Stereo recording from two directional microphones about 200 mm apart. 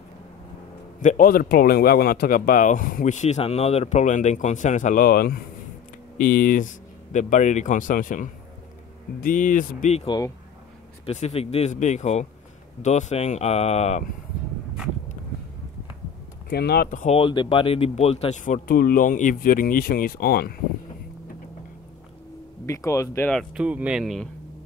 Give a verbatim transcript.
The other problem we are going to talk about, which is another problem that concerns a lot, is the battery consumption. This vehicle, specific this vehicle, doesn't uh, cannot hold the battery voltage for too long if your ignition is on, because there are too many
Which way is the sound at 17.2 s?
25° left (ahead or behind).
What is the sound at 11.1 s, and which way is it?
Speech, 35° left (ahead or behind).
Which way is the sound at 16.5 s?
50° left (ahead or behind).